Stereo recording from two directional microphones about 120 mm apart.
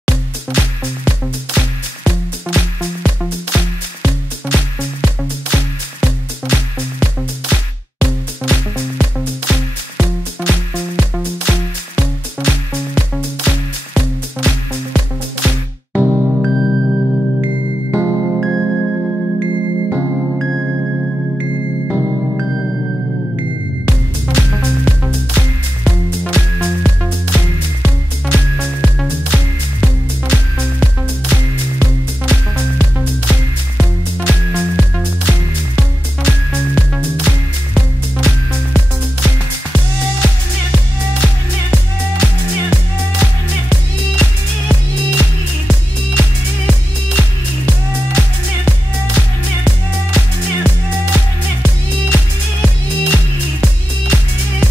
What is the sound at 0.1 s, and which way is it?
Music, 20° right (ahead or behind).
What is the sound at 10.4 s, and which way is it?
Music, 15° right (ahead or behind).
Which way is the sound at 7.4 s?
15° right (ahead or behind).